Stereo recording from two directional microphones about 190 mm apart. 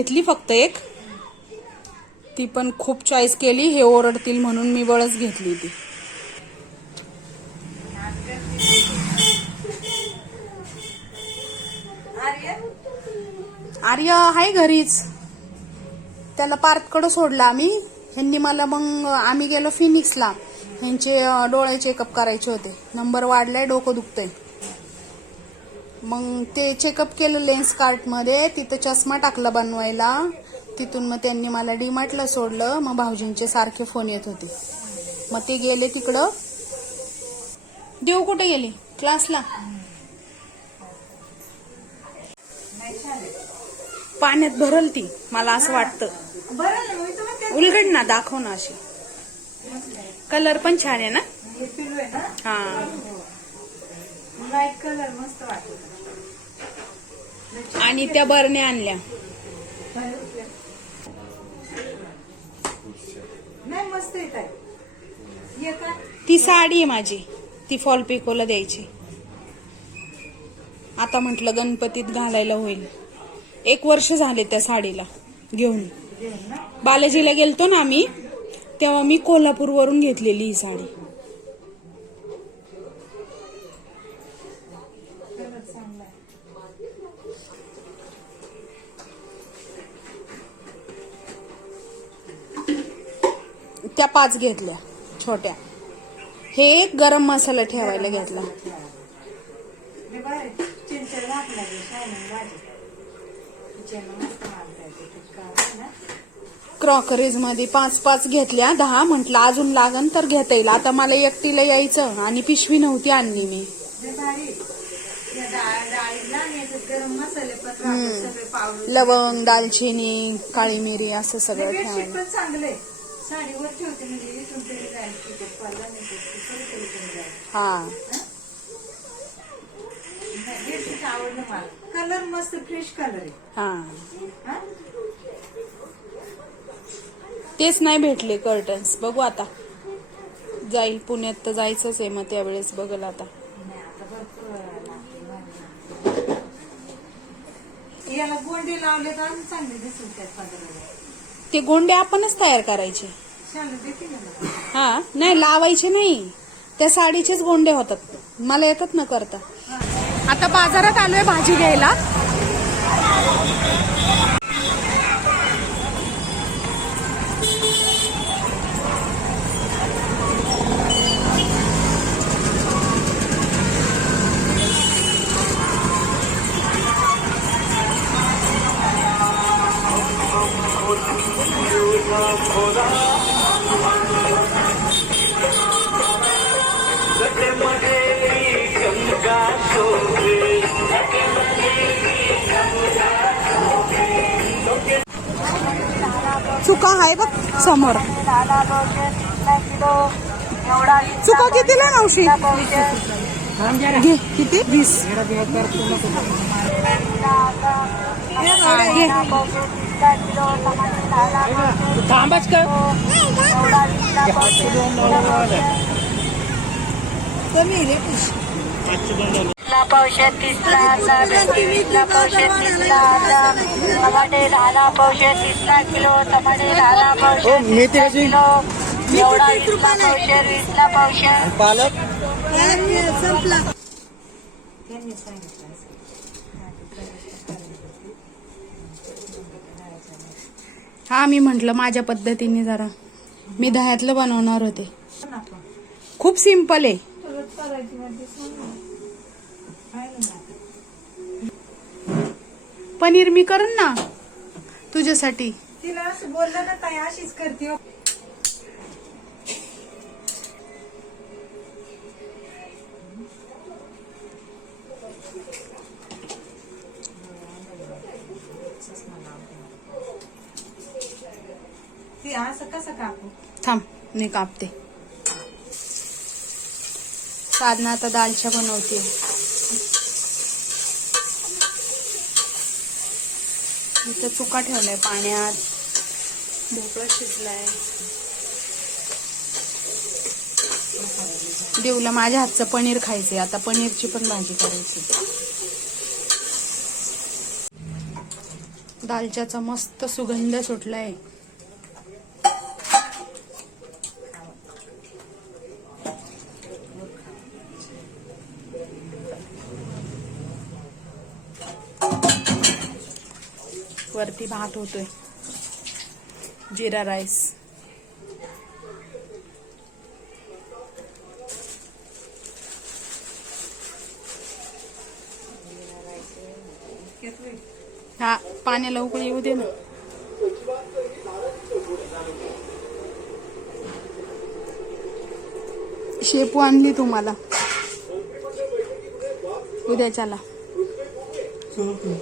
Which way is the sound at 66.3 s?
35° left (ahead or behind).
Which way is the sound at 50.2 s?
10° left (ahead or behind).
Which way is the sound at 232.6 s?
40° left (ahead or behind).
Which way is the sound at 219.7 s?
55° left (ahead or behind).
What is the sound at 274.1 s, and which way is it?
Speech, 15° left (ahead or behind).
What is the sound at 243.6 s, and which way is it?
Speech, 25° left (ahead or behind).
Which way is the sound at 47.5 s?
10° left (ahead or behind).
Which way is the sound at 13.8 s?
10° left (ahead or behind).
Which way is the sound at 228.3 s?
25° left (ahead or behind).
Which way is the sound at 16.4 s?
15° left (ahead or behind).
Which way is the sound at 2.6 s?
25° left (ahead or behind).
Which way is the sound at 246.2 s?
15° left (ahead or behind).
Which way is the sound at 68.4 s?
35° left (ahead or behind).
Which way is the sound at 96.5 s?
20° left (ahead or behind).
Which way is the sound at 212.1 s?
30° right (ahead or behind).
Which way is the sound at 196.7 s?
15° left (ahead or behind).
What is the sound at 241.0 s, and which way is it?
A woman's voice, 5° left (ahead or behind).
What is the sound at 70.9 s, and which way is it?
A woman's voice, 30° left (ahead or behind).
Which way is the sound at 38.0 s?
30° left (ahead or behind).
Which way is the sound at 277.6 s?
5° left (ahead or behind).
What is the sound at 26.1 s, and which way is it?
A woman's voice, 20° left (ahead or behind).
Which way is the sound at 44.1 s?
15° left (ahead or behind).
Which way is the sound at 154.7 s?
25° left (ahead or behind).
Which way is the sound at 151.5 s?
30° left (ahead or behind).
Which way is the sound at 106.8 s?
25° left (ahead or behind).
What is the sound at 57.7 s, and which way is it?
A woman's voice, 40° left (ahead or behind).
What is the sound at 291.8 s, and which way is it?
Speech, 5° left (ahead or behind).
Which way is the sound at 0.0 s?
30° left (ahead or behind).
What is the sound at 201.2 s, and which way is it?
Speech, 15° left (ahead or behind).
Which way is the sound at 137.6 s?
25° left (ahead or behind).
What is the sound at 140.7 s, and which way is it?
A woman's voice, 25° left (ahead or behind).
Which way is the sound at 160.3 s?
5° left (ahead or behind).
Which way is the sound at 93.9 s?
25° left (ahead or behind).